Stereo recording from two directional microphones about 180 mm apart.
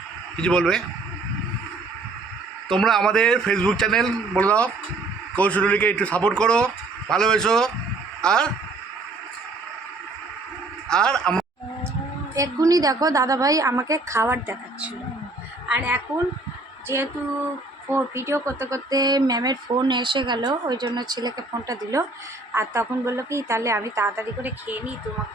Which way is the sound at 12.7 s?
20° right (ahead or behind).